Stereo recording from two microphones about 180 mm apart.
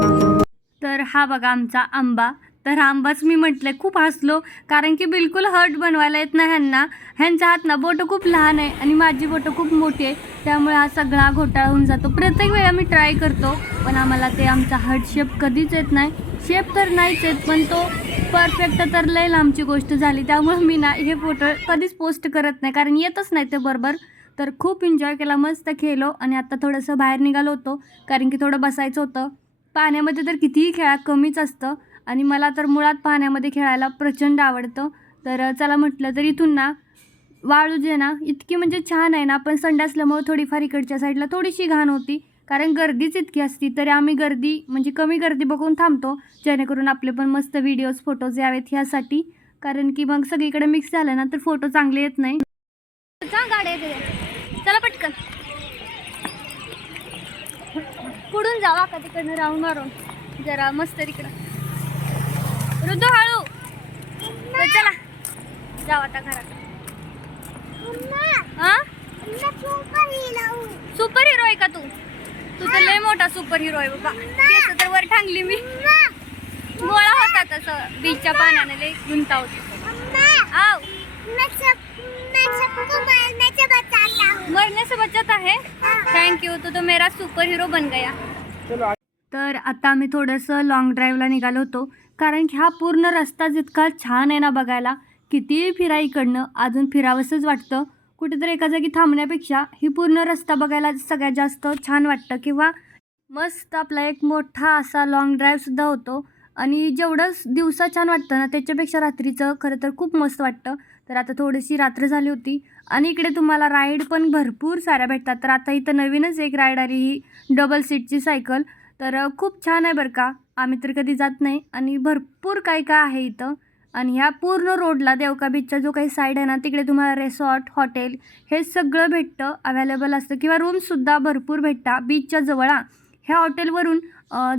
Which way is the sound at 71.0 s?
5° left (ahead or behind).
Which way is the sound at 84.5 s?
10° left (ahead or behind).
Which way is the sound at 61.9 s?
45° left (ahead or behind).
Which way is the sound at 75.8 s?
15° right (ahead or behind).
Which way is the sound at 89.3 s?
10° left (ahead or behind).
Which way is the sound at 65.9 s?
Centre (ahead or behind).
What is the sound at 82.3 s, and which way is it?
Vehicle, 55° right (ahead or behind).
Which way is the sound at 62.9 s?
5° left (ahead or behind).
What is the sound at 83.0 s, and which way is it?
Speech, 50° right (ahead or behind).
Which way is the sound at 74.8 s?
Centre (ahead or behind).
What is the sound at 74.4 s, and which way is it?
A child's voice, 15° right (ahead or behind).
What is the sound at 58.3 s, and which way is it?
Speech, centre (ahead or behind).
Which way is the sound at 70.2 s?
20° right (ahead or behind).